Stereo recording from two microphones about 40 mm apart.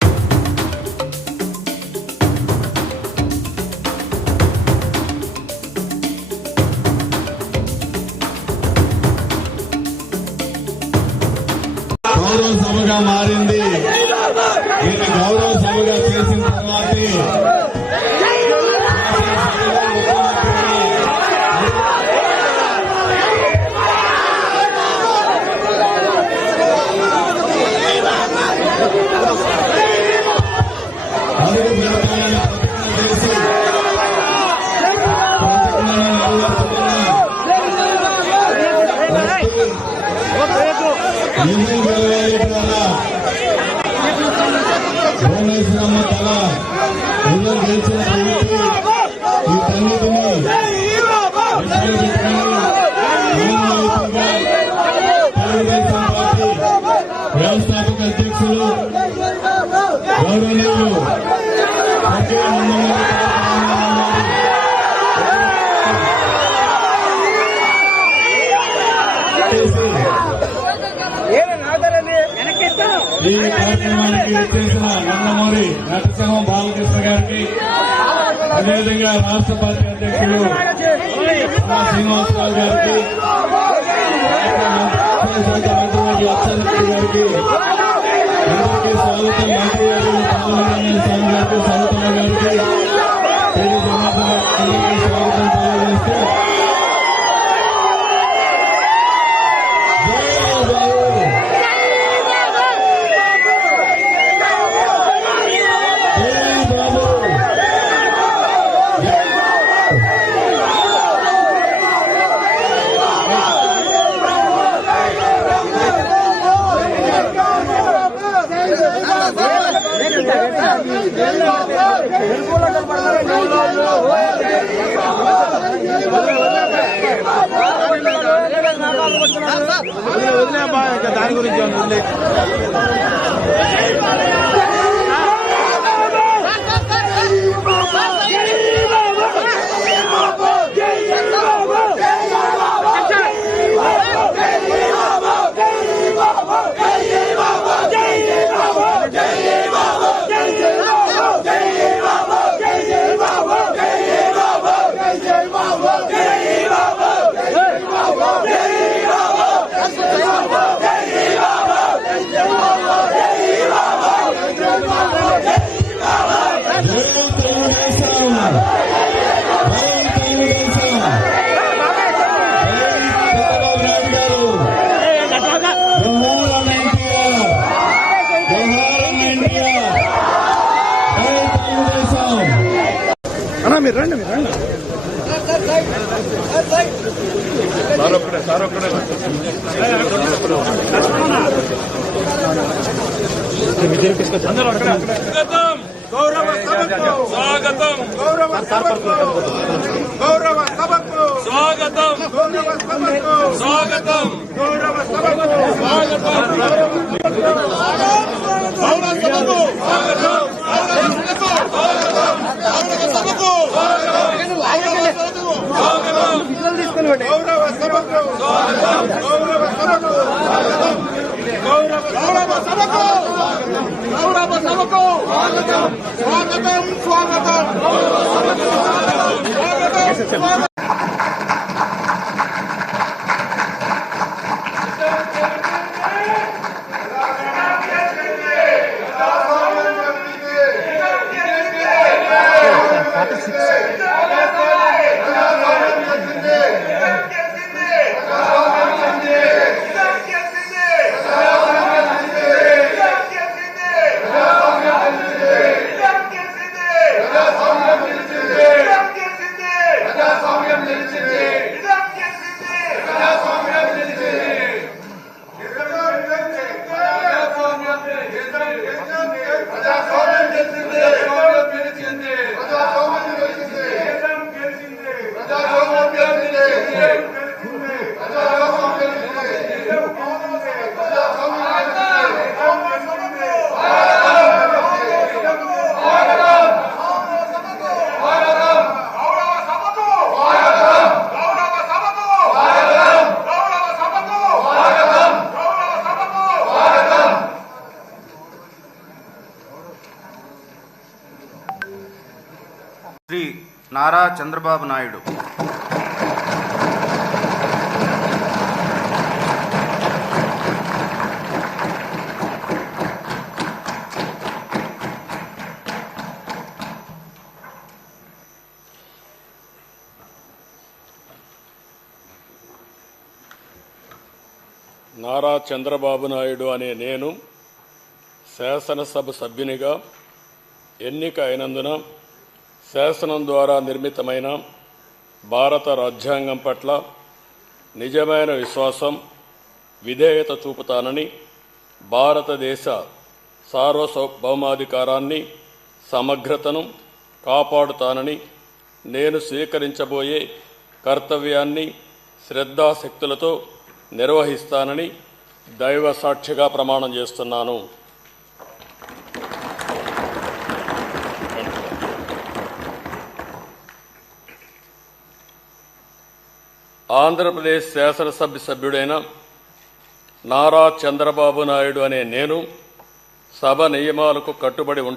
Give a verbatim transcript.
గౌరవ సభగా మారింది. దీన్ని గౌరవ సభగా చేసిన తర్వాతే అడుగు పెడతానని ప్రతిజ్ఞ చేసి భువనేశ్వరమ్మ తల నిజం గెలిచిన ప్రభుత్వం ఈ తల్లిని తెలుగుదేశం పార్టీ వ్యవస్థాపక అధ్యక్షులు గౌరవనీయులు ఈ కార్యక్రమానికి వచ్చేసిన నందమూరి నరసింహం బాలకృష్ణ గారికి, అదేవిధంగా రాష్ట్ర పార్టీ అధ్యక్షులు శ్రీనివాసరావు గారికి, లక్షారెడ్డి గారికి, అందరికీ స్వాగతం. మంత్రి గారు పాల్గొనే స్వామి గారికి, సవితమ్మ గారికి అందరికీ స్వాగతం తెలియజేస్తూ దాని గురించి మీరు రండి మీరు రండి సార్ ఒక్కడే సార్ ఒక్కడే గౌరవ సభకు స్వాగతం గౌరవ సభకు గౌరవ సభకు స్వాగతం గౌరవ సభకు స్వాగతం గౌరవ సభకు స్వాగతం గౌరవ సభకు స్వాగతం గౌరవ సభకు గౌరవ సభకు గౌరవ సభకు గౌరవ సభకు స్వాగతం స్వాగతం స్వాగతం స్వాగతం శ్రీ నారా చంద్రబాబు నాయుడు నారా చంద్రబాబు నాయుడు అనే నేను శాసనసభ సభ్యునిగా ఎన్నిక అయినందున శాసనం ద్వారా నిర్మితమైన భారత రాజ్యాంగం పట్ల నిజమైన విశ్వాసం విధేయత చూపుతానని భారతదేశ సార్వభౌమాధికారాన్ని సమగ్రతను కాపాడుతానని నేను స్వీకరించబోయే కర్తవ్యాన్ని శ్రద్ధాశక్తులతో నిర్వహిస్తానని దైవ సాక్షిగా ప్రమాణం చేస్తున్నాను. ఆంధ్రప్రదేశ్ శాసనసభ సభ్యుడైన నారా చంద్రబాబు నాయుడు అనే నేను సభ నియమాలకు కట్టుబడి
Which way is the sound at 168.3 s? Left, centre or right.
Centre.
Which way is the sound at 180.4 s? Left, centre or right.
Centre.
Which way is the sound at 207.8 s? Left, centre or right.
Centre.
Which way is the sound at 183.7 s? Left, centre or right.
Left.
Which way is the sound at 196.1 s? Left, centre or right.
Centre.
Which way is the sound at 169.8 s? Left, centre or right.
Right.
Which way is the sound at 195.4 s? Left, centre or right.
Centre.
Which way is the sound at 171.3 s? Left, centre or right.
Right.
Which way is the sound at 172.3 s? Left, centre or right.
Right.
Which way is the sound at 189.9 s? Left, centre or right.
Left.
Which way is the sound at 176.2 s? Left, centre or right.
Right.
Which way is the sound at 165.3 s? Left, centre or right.
Centre.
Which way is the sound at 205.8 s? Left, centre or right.
Centre.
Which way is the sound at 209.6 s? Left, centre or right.
Centre.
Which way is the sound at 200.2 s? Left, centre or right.
Centre.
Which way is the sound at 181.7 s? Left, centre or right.
Right.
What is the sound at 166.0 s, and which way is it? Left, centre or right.
Crowd, centre.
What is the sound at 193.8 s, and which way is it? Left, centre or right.
Speech, right.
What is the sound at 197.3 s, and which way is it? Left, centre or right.
A man's voice, centre.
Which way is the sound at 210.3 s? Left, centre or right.
Centre.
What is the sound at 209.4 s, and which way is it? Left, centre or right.
A man's voice, left.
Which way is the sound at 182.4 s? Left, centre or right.
Centre.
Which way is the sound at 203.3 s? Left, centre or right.
Centre.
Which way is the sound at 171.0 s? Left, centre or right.
Centre.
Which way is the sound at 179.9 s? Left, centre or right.
Centre.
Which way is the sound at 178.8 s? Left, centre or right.
Right.